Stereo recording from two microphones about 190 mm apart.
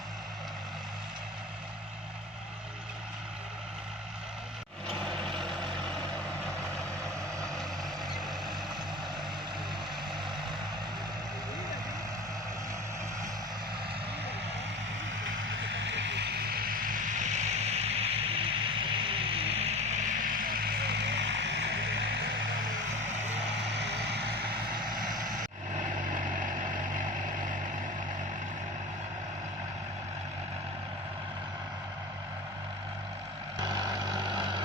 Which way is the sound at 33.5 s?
20° right (ahead or behind).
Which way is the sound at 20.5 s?
50° right (ahead or behind).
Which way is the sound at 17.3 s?
35° right (ahead or behind).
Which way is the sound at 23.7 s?
65° right (ahead or behind).